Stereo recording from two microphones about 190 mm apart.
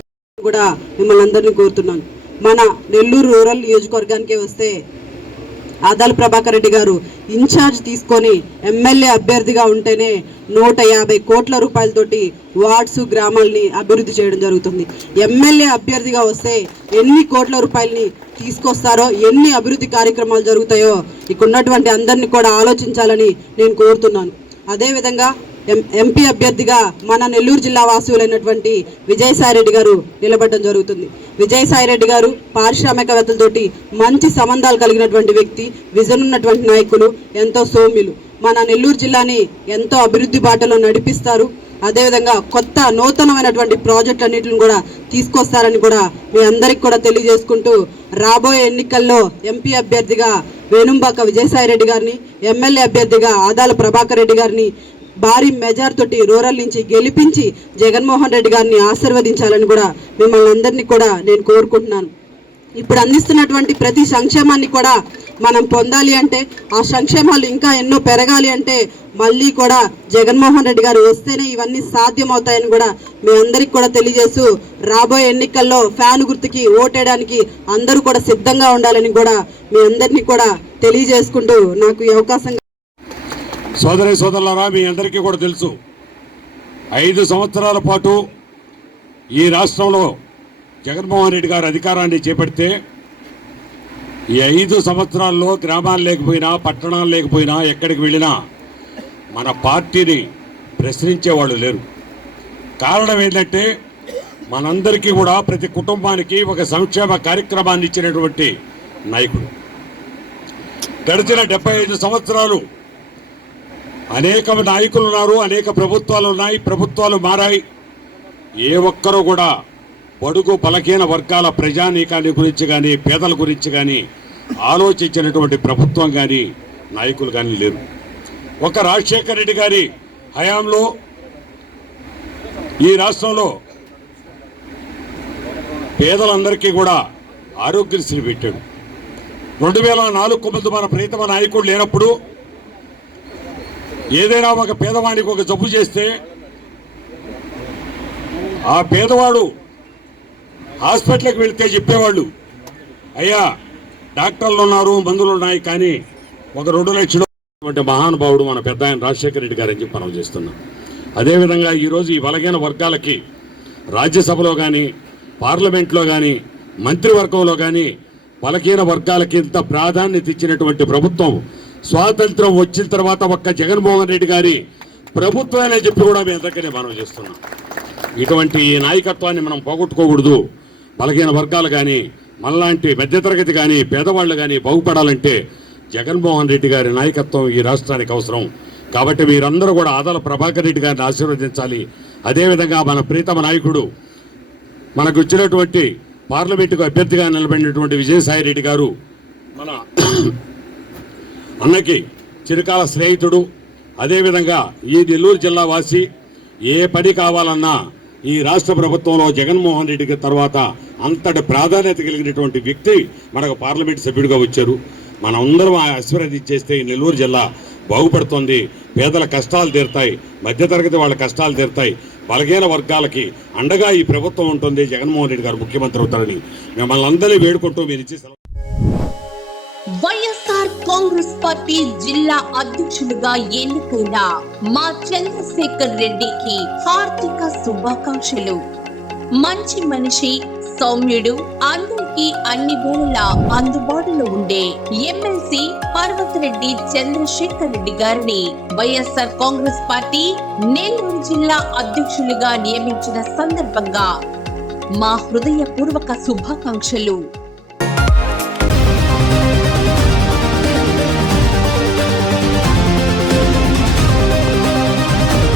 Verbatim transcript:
కూడా మిమ్మల్ని అందరినీ కోరుతున్నాను. మన నెల్లూరు రూరల్ నియోజకవర్గానికి వస్తే ఆదాల ప్రభాకర్ రెడ్డి గారు ఇన్ఛార్జ్ తీసుకొని ఎమ్మెల్యే అభ్యర్థిగా ఉంటేనే నూట యాభై కోట్ల రూపాయలతోటి వార్డ్స్ గ్రామాలని అభివృద్ధి చేయడం జరుగుతుంది. ఎమ్మెల్యే అభ్యర్థిగా వస్తే ఎన్ని కోట్ల రూపాయలని తీసుకొస్తారో, ఎన్ని అభివృద్ధి కార్యక్రమాలు జరుగుతాయో ఇక్కడ ఉన్నటువంటి అందరినీ కూడా ఆలోచించాలని నేను కోరుతున్నాను. అదేవిధంగా ఎం ఎంపీ అభ్యర్థిగా మన నెల్లూరు జిల్లా వాసులైనటువంటి విజయసాయిరెడ్డి గారు నిలబడడం జరుగుతుంది. విజయసాయిరెడ్డి గారు పారిశ్రామికవేత్తలతోటి మంచి సంబంధాలు కలిగినటువంటి వ్యక్తి, విజన్ ఉన్నటువంటి నాయకులు, ఎంతో సౌమ్యులు. మన నెల్లూరు జిల్లాని ఎంతో అభివృద్ధి బాటలో నడిపిస్తారు. అదేవిధంగా కొత్త నూతనమైనటువంటి ప్రాజెక్టులన్నింటిని కూడా తీసుకొస్తారని కూడా మీ అందరికి కూడా తెలియజేసుకుంటూ, రాబోయే ఎన్నికల్లో ఎంపీ అభ్యర్థిగా వేణుంబాక విజయసాయిరెడ్డి గారిని, ఎమ్మెల్యే అభ్యర్థిగా ఆదాల ప్రభాకర్ రెడ్డి గారిని భారీ మెజార్ తోటి రూరల్ నుంచి గెలిపించి జగన్మోహన్ రెడ్డి గారిని ఆశీర్వదించాలని కూడా మిమ్మల్ని అందరినీ కూడా నేను కోరుకుంటున్నాను. ఇప్పుడు అందిస్తున్నటువంటి ప్రతి సంక్షేమాన్ని కూడా మనం పొందాలి అంటే, ఆ సంక్షేమాలు ఇంకా ఎన్నో పెరగాలి అంటే మళ్ళీ కూడా జగన్మోహన్ రెడ్డి గారు వస్తేనే ఇవన్నీ సాధ్యమవుతాయని కూడా మీ అందరికి కూడా తెలియజేస్తూ, రాబోయే ఎన్నికల్లో ఫ్యాన్ గుర్తుకి ఓటేయడానికి అందరూ కూడా సిద్ధంగా ఉండాలని కూడా మీ అందరినీ కూడా తెలియజేసుకుంటూ నాకు ఈ అవకాశం. సోదరి సోదరులారా, మీ అందరికీ కూడా తెలుసు, ఐదు సంవత్సరాల పాటు ఈ రాష్ట్రంలో జగన్మోహన్ రెడ్డి గారు అధికారాన్ని చేపడితే ఈ ఐదు సంవత్సరాల్లో గ్రామాలు లేకపోయినా, పట్టణాలు లేకపోయినా, ఎక్కడికి వెళ్ళినా మన పార్టీని ప్రశ్నించేవాళ్ళు లేరు. కారణం ఏంటంటే, మనందరికీ కూడా ప్రతి కుటుంబానికి ఒక సంక్షేమ కార్యక్రమాన్ని ఇచ్చినటువంటి నాయకుడు. గడిచిన డెబ్బై ఐదు సంవత్సరాలు అనేక నాయకులు ఉన్నారు, అనేక ప్రభుత్వాలు ఉన్నాయి, ప్రభుత్వాలు మారాయి. ఏ ఒక్కరూ కూడా బడుగు బలహీన వర్గాల ప్రజానీకాన్ని గురించి కానీ, పేదల గురించి కానీ ఆలోచించినటువంటి ప్రభుత్వం కానీ, నాయకులు కానీ లేరు. ఒక రాజశేఖర రెడ్డి గారి హయాంలో ఈ రాష్ట్రంలో పేదలందరికీ కూడా ఆరోగ్యశ్రీ పెట్టాడు. రెండు వేల నాలుగు ముందు మన ప్రీతమ నాయకుడు లేనప్పుడు ఏదైనా ఒక పేదవాడికి ఒక జబ్బు చేస్తే ఆ పేదవాడు హాస్పిటల్కి వెళ్తే చెప్పేవాళ్ళు, అయ్యా డాక్టర్లు ఉన్నారు, మందులు ఉన్నాయి, కానీ ఒక రెండు లక్షలు మహానుభావుడు మన పెద్ద ఆయన రాజశేఖర రెడ్డి గారు అని చెప్పి మనం చేస్తున్నాం. అదేవిధంగా ఈరోజు ఈ బలహీన వర్గాలకి రాజ్యసభలో కానీ, పార్లమెంట్లో కానీ, మంత్రివర్గంలో కానీ బలహీన వర్గాలకి ఇంత ప్రాధాన్యత ఇచ్చినటువంటి ప్రభుత్వం స్వాతంత్రం వచ్చిన తర్వాత ఒక్క జగన్మోహన్ రెడ్డి గారి ప్రభుత్వమే చెప్పి కూడా మేము దగ్గరే మనం చేస్తున్నాం. ఇటువంటి ఈ నాయకత్వాన్ని మనం పోగొట్టుకోకూడదు. బలహీన వర్గాలు కానీ, మనలాంటి మధ్యతరగతి కానీ, పేదవాళ్ళు కానీ బాగుపడాలంటే జగన్మోహన్ రెడ్డి గారి నాయకత్వం ఈ రాష్ట్రానికి అవసరం. కాబట్టి మీరందరూ కూడా ఆదాల ప్రభాకర్ రెడ్డి గారిని ఆశీర్వదించాలి. అదేవిధంగా మన ప్రీతమ నాయకుడు, మనకు వచ్చినటువంటి పార్లమెంటుకు అభ్యర్థిగా నిలబడినటువంటి విజయసాయిరెడ్డి గారు మన అన్నకి చిరకాల స్నేహితుడు. అదేవిధంగా ఈ నెల్లూరు జిల్లా వాసి, ఏ పని కావాలన్నా ఈ రాష్ట్ర ప్రభుత్వంలో జగన్మోహన్ రెడ్డికి తర్వాత అంతటి ప్రాధాన్యత కలిగినటువంటి వ్యక్తి మనకు పార్లమెంట్ సభ్యుడిగా వచ్చారు. మనం అందరం ఆశీర్వదించేస్తే ఈ నెల్లూరు జిల్లా బాగుపడుతుంది. పేదల కష్టాలు తీరుతాయి, మధ్యతరగతి వాళ్ళ కష్టాలు తీరుతాయి, బలహీన వర్గాలకి అండగా ఈ ప్రభుత్వం ఉంటుంది. జగన్మోహన్ రెడ్డి గారు ముఖ్యమంత్రి అవుతారని మిమ్మల్ని అందరినీ వేడుకుంటూ మీరు ఇచ్చే వైఎస్ఆర్ కాంగ్రెస్ పార్టీ జిల్లా అధ్యక్షులుగా ఎన్నుకున్న మా చంద్రశేఖర్ రెడ్డికి హార్దిక శుభాకాంక్షలు. మంచి మనిషి, సౌమ్యుడు, అందరికీ అన్ని వేళలా అందుబాటులో ఉండే ఎమ్మెల్సీ పర్వతరెడ్డి చంద్రశేఖర్ రెడ్డి గారిని వైఎస్ఆర్ కాంగ్రెస్ పార్టీ నెల్లూరు జిల్లా అధ్యక్షులుగా నియమించిన సందర్భంగా మా హృదయపూర్వక శుభాకాంక్షలు.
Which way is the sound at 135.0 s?
60° left (ahead or behind).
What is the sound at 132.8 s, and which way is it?
A man's voice, 25° left (ahead or behind).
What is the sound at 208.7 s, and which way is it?
A man's voice, 30° left (ahead or behind).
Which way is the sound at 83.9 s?
25° left (ahead or behind).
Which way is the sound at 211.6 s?
45° left (ahead or behind).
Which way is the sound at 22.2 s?
10° left (ahead or behind).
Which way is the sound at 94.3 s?
25° left (ahead or behind).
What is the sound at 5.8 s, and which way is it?
A man's voice, 10° left (ahead or behind).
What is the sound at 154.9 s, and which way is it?
A man's voice, 25° left (ahead or behind).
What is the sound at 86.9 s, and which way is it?
Speech, 20° left (ahead or behind).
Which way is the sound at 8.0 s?
15° left (ahead or behind).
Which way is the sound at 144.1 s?
25° left (ahead or behind).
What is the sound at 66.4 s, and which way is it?
A man's voice, 10° left (ahead or behind).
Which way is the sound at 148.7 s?
25° left (ahead or behind).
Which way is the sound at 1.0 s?
10° left (ahead or behind).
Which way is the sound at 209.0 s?
45° left (ahead or behind).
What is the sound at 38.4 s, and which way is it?
A man's voice, 15° left (ahead or behind).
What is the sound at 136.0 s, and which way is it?
A man's voice, 25° left (ahead or behind).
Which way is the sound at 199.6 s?
25° left (ahead or behind).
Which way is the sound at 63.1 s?
10° left (ahead or behind).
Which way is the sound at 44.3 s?
10° left (ahead or behind).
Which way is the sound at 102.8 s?
25° left (ahead or behind).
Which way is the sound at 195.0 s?
25° left (ahead or behind).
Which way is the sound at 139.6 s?
25° left (ahead or behind).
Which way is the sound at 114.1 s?
25° left (ahead or behind).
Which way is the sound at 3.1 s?
15° left (ahead or behind).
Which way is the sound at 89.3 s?
20° left (ahead or behind).